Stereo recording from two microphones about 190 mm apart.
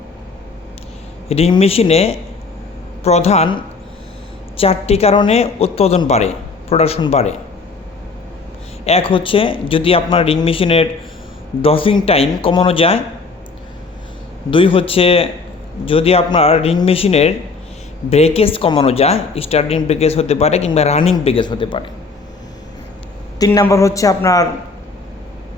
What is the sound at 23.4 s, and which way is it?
A man's voice, 15° left (ahead or behind).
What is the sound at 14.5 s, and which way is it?
Speech, 25° left (ahead or behind).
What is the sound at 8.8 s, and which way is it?
A man's voice, 30° left (ahead or behind).